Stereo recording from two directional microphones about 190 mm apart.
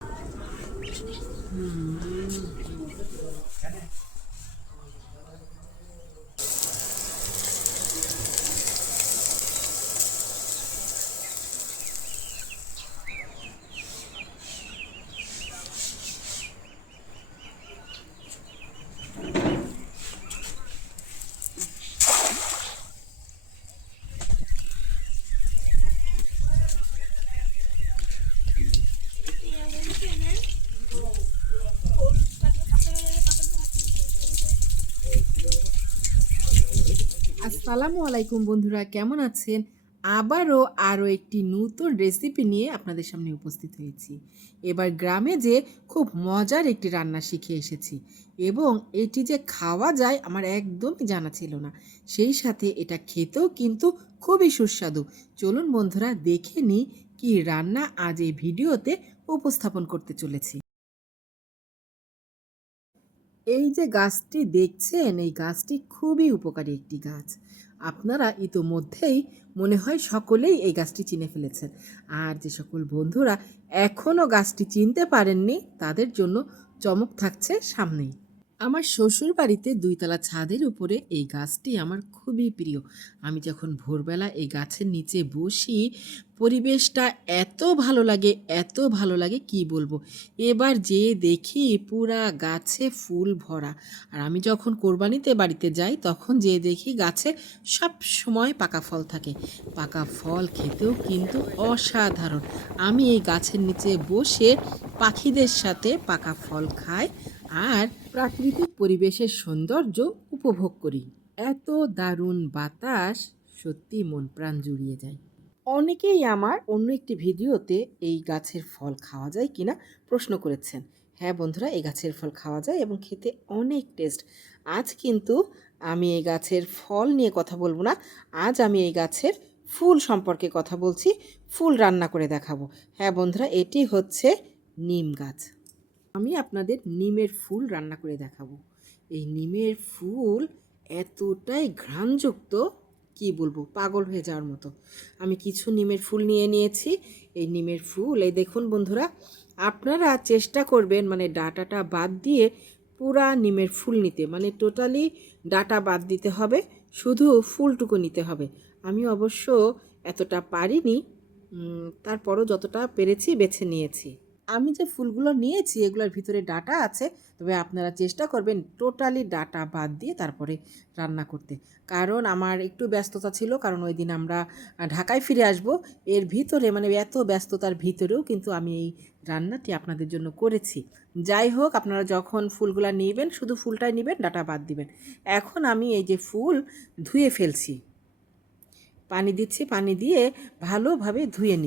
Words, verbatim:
আসসালামু আলাইকুম বন্ধুরা, কেমন আছেন? আবারও আরও একটি নতুন রেসিপি নিয়ে আপনাদের সামনে উপস্থিত হয়েছি। এবার গ্রামে যে খুব মজার একটি রান্না শিখে এসেছি এবং এটি যে খাওয়া যায় আমার একদমই জানা ছিল না, সেই সাথে এটা খেতেও কিন্তু খুবই সুস্বাদু। চলুন বন্ধুরা দেখে নিই কি রান্না আজ এই ভিডিওতে উপস্থাপন করতে চলেছি। এই যে গাছটি দেখছেন, এই গাছটি খুবই উপকারী একটি গাছ। আপনারা ইতোমধ্যেই মনে হয় সকলেই এই গাছটি চিনে ফেলেছেন, আর যে সকল বন্ধুরা এখনও গাছটি চিনতে পারেননি তাদের জন্য চমক থাকছে সামনেই। আমার শ্বশুর বাড়িতে দুইতলা ছাদের উপরে এই গাছটি আমার খুবই প্রিয়। আমি যখন ভোরবেলা এই গাছের নিচে বসি, পরিবেশটা এত ভালো লাগে, এত ভালো লাগে কি বলবো। এবার যে দেখি পুরা গাছে ফুল ভরা, আর আমি যখন কোরবানিতে বাড়িতে যাই তখন যে দেখি গাছে সব সময় পাকা ফল থাকে। পাকা ফল খেতেও কিন্তু অসাধারণ। আমি এই গাছের নিচে বসে পাখিদের সাথে পাকা ফল খাই আর প্রাকৃতিক পরিবেশের সৌন্দর্য উপভোগ করি। এত দারুণ বাতাস, সত্যি মন প্রাণ জুড়িয়ে যায়। অনেকেই আমার অন্য একটি ভিডিওতে এই গাছের ফল খাওয়া যায় কিনা প্রশ্ন করেছেন। হ্যাঁ বন্ধুরা, এই গাছের ফল খাওয়া যায় এবং খেতে অনেক টেস্ট। আজ কিন্তু আমি এই গাছের ফল নিয়ে কথা বলবো না, আজ আমি এই গাছের ফুল সম্পর্কে কথা বলছি। ফুল রান্না করে দেখাবো। হ্যাঁ বন্ধুরা, এটি হচ্ছে নিম গাছ। আমি আপনাদের নিমের ফুল রান্না করে দেখাবো। এই নিমের ফুল এতটাই ঘ্রাণযুক্ত কি বলবো, পাগল হয়ে যাওয়ার মতো। আমি কিছু নিমের ফুল নিয়ে নিয়েছি। এই নিমের ফুল এই দেখুন বন্ধুরা, আপনারা চেষ্টা করবেন মানে ডাঁটাটা বাদ দিয়ে পুরা নিমের ফুল নিতে, মানে টোটালি ডাঁটা বাদ দিতে হবে, শুধু ফুলটুকু নিতে হবে। আমি অবশ্য এতটা পারিনি, তারপরও যতটা পেরেছি বেছে নিয়েছি। আমি যে ফুলগুলো নিয়েছি এগুলোর ভিতরে ডাঁটা আছে, তবে আপনারা চেষ্টা করবেন টোটালি ডাঁটা বাদ দিয়ে তারপরে রান্না করতে। কারণ আমার একটু ব্যস্ততা ছিল, কারণ ওই দিন আমরা ঢাকায় ফিরে আসব। এর ভিতরে মানে এত ব্যস্ততার ভিতরেও কিন্তু আমি এই রান্নাটি আপনাদের জন্য করেছি। যাই হোক, আপনারা যখন ফুলগুলো নেবেন শুধু ফুলটাই নেবেন, ডাঁটা বাদ দিবেন। এখন আমি এই যে ফুল ধুয়ে ফেলছি, পানি দিচ্ছি, পানি দিয়ে ভালোভাবে ধুয়ে নিই।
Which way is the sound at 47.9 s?
20° right (ahead or behind).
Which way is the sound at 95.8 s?
15° right (ahead or behind).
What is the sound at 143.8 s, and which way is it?
Speech, 15° right (ahead or behind).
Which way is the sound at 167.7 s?
15° right (ahead or behind).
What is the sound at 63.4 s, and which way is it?
A woman's voice, 15° right (ahead or behind).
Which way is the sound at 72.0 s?
15° right (ahead or behind).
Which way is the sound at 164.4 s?
20° right (ahead or behind).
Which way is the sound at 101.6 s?
15° right (ahead or behind).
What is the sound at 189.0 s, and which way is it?
Speech, 15° right (ahead or behind).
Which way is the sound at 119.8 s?
Centre (ahead or behind).